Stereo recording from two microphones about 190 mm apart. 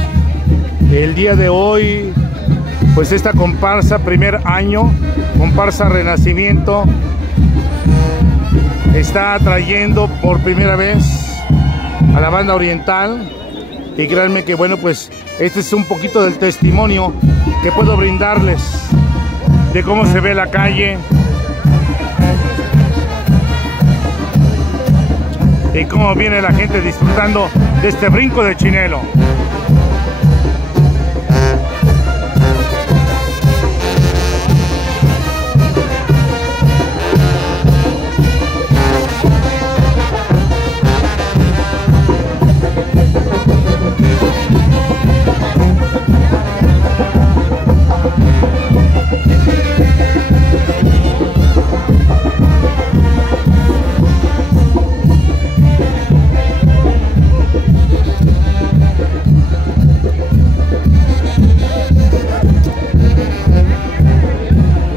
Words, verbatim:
El día de hoy, pues esta comparsa, primer año, comparsa Renacimiento, está trayendo por primera vez a la banda oriental. Y créanme que bueno, pues este es un poquito del testimonio que puedo brindarles de cómo se ve la calle, y cómo viene la gente disfrutando de este brinco de Chinelo.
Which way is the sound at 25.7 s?
10° left (ahead or behind).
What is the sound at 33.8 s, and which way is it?
Music, centre (ahead or behind).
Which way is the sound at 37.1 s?
Centre (ahead or behind).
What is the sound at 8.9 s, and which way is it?
Speech, 15° left (ahead or behind).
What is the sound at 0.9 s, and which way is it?
Speech, 25° left (ahead or behind).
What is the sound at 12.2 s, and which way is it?
Speech, 20° left (ahead or behind).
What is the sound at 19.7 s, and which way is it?
Speech, 15° left (ahead or behind).